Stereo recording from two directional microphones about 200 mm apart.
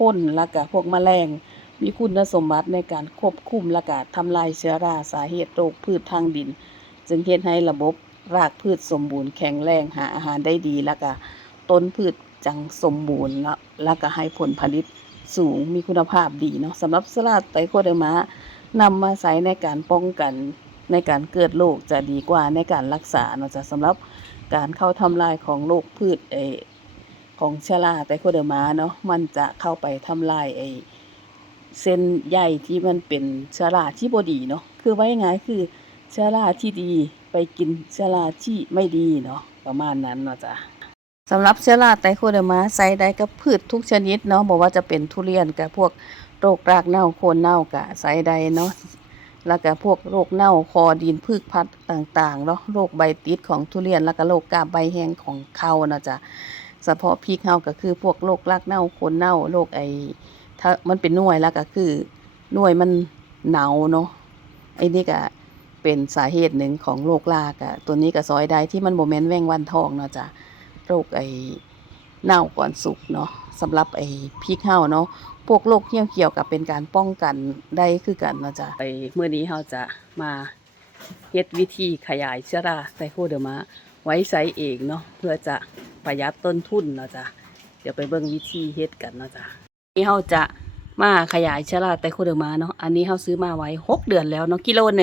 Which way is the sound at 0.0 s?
30° right (ahead or behind).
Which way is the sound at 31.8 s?
30° right (ahead or behind).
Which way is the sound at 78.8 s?
10° left (ahead or behind).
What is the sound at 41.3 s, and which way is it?
Speech, 20° right (ahead or behind).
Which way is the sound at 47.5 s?
25° right (ahead or behind).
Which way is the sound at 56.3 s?
10° right (ahead or behind).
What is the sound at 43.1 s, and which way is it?
Speech, 20° right (ahead or behind).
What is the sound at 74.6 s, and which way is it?
Speech, 25° right (ahead or behind).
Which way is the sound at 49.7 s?
25° right (ahead or behind).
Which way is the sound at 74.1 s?
5° right (ahead or behind).